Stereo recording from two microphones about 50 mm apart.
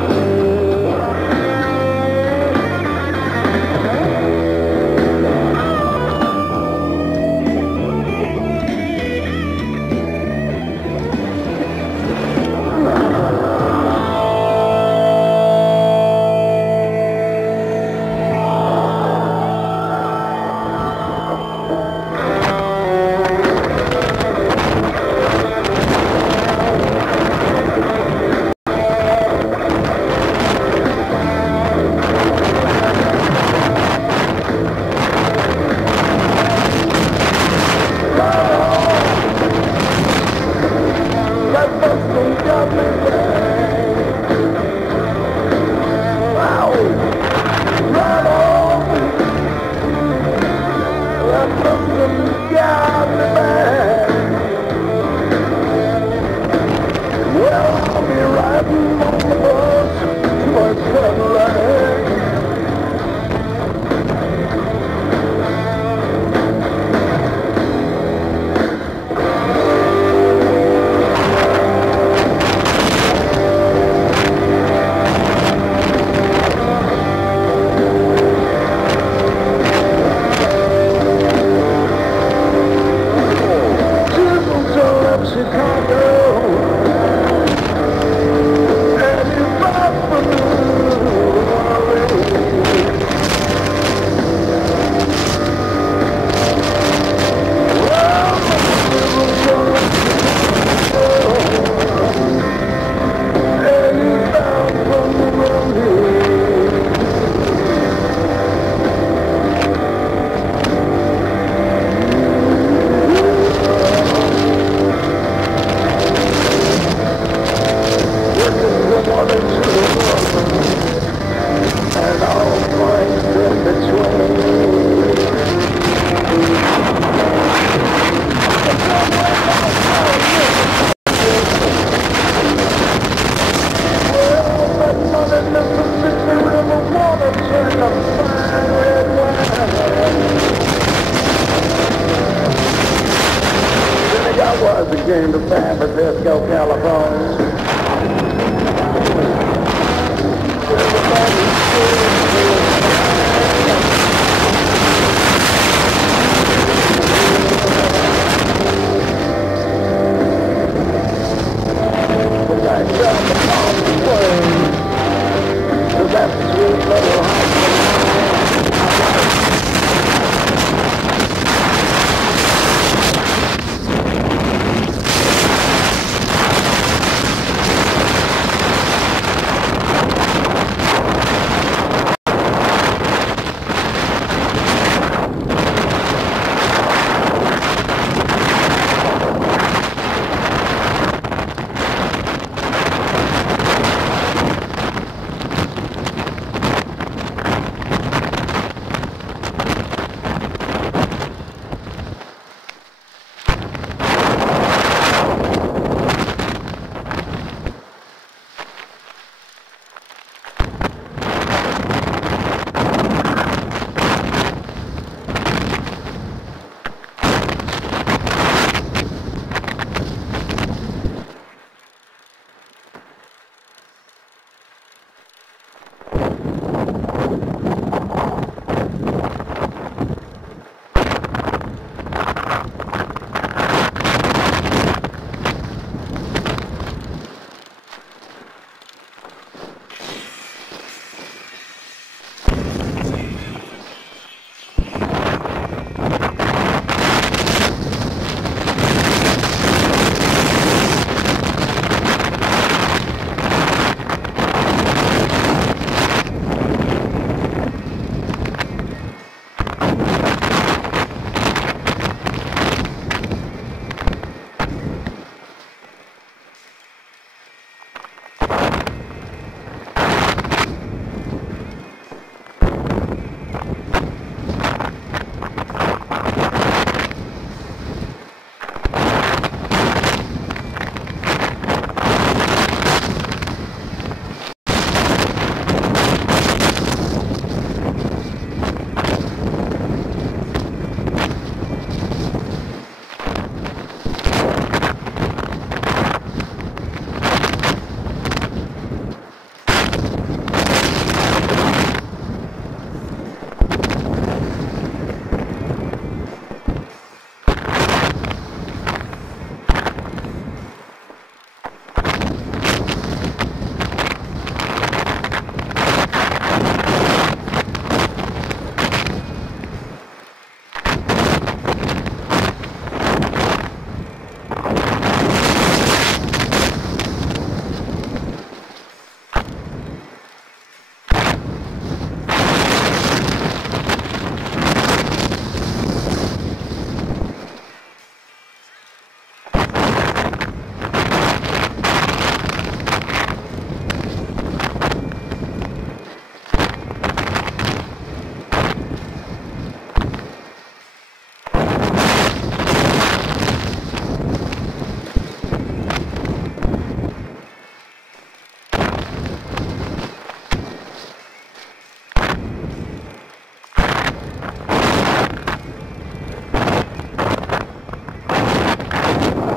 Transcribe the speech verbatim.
Came to San Francisco, California.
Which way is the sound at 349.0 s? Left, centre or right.
Centre.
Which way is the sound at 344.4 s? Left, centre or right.
Right.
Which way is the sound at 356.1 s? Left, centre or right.
Centre.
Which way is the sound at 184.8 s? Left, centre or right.
Right.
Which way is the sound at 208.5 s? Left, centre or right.
Right.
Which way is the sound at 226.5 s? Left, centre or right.
Right.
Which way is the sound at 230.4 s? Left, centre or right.
Centre.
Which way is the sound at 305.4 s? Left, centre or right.
Left.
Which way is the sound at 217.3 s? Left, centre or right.
Right.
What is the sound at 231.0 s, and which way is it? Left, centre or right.
Vehicle, right.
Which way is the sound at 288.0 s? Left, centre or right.
Centre.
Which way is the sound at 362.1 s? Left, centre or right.
Right.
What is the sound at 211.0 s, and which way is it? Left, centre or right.
Wind noise, right.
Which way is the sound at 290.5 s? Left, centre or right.
Right.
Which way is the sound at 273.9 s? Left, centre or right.
Centre.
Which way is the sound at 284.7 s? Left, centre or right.
Right.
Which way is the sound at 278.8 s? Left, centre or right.
Right.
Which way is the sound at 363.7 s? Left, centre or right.
Right.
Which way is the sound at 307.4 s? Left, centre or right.
Right.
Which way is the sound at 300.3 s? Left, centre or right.
Right.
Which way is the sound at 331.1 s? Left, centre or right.
Right.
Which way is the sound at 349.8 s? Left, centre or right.
Right.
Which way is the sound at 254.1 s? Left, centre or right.
Right.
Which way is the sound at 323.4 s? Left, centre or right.
Right.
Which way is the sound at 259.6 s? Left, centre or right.
Right.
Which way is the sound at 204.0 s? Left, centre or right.
Right.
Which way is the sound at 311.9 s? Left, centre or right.
Right.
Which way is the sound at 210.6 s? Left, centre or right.
Right.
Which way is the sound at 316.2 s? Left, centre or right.
Right.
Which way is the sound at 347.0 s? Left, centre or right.
Right.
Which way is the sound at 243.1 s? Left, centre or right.
Left.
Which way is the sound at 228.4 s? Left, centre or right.
Centre.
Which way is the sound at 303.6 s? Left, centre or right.
Right.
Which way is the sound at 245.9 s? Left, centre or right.
Right.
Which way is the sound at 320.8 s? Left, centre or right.
Right.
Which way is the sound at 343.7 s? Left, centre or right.
Centre.